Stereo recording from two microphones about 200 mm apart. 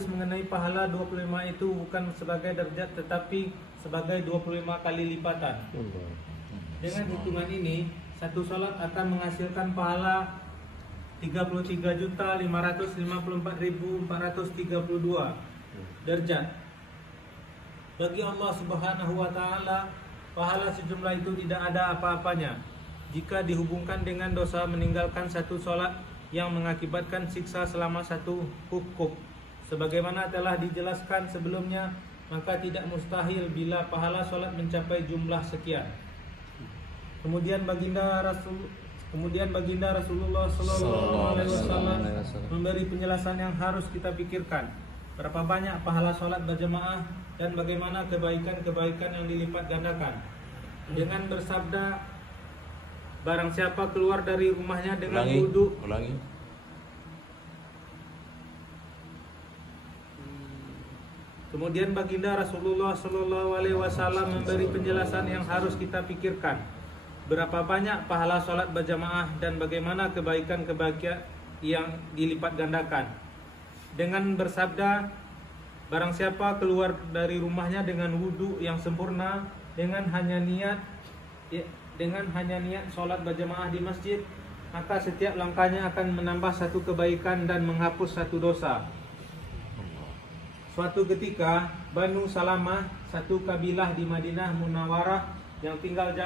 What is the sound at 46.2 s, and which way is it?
A man's voice, 25° right (ahead or behind).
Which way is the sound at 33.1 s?
30° left (ahead or behind).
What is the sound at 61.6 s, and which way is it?
A man's voice, centre (ahead or behind).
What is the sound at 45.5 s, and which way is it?
A man's voice, 15° right (ahead or behind).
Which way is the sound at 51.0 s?
25° right (ahead or behind).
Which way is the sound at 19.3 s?
25° right (ahead or behind).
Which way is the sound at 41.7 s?
25° left (ahead or behind).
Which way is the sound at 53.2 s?
5° right (ahead or behind).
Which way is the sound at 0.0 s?
15° left (ahead or behind).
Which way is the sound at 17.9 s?
30° right (ahead or behind).